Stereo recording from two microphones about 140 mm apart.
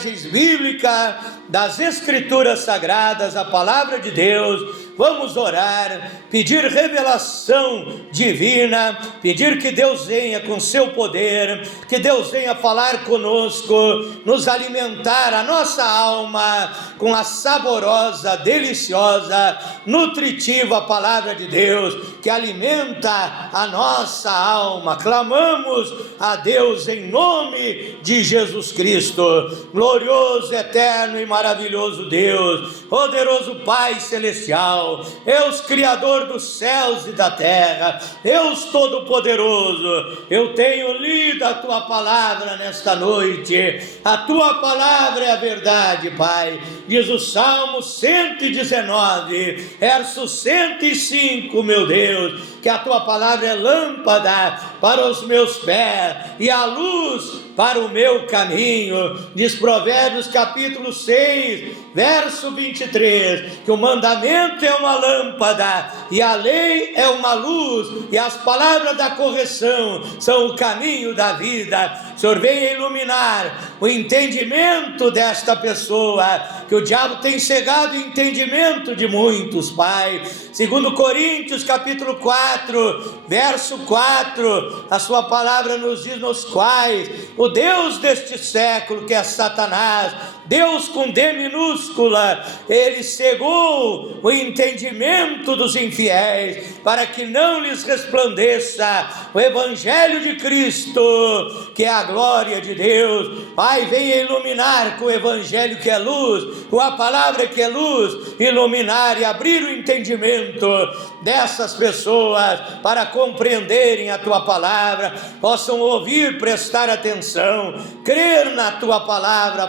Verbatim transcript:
bíblica das Escrituras Sagradas, a palavra de Deus. Vamos orar, pedir revelação divina, pedir que Deus venha com seu poder, que Deus venha falar conosco, nos alimentar a nossa alma com a saborosa, deliciosa, nutritiva palavra de Deus, que alimenta a nossa alma. Clamamos a Deus em nome de Jesus Cristo. Glorioso, eterno e maravilhoso Deus, poderoso Pai Celestial, Deus Criador dos céus e da terra, Deus Todo-Poderoso, eu tenho lido a Tua palavra nesta noite. A Tua palavra é a verdade, Pai. Diz o Salmo cento e dezenove, verso cento e cinco, meu Deus, que a Tua palavra é lâmpada para os meus pés e a luz para o meu caminho. Diz Provérbios capítulo seis, verso vinte e três, que o mandamento é uma lâmpada e a lei é uma luz, e as palavras da correção são o caminho da vida. O Senhor venha iluminar o entendimento desta pessoa, que o diabo tem cegado o entendimento de muitos, Pai. Segundo Coríntios capítulo quatro, verso quatro, a sua palavra nos diz: nos quais o Deus deste século, que é Satanás, Deus com D minúscula, ele cegou o entendimento dos infiéis, para que não lhes resplandeça o evangelho de Cristo, que é a glória de Deus. Pai, venha iluminar com o evangelho que é luz, com a palavra que é luz, iluminar e abrir o entendimento dessas pessoas, para compreenderem a Tua palavra, possam ouvir, prestar atenção, crer na Tua palavra,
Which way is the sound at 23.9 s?
20° left (ahead or behind).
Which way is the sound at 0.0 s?
25° left (ahead or behind).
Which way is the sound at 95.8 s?
25° left (ahead or behind).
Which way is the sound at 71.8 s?
20° left (ahead or behind).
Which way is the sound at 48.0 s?
25° left (ahead or behind).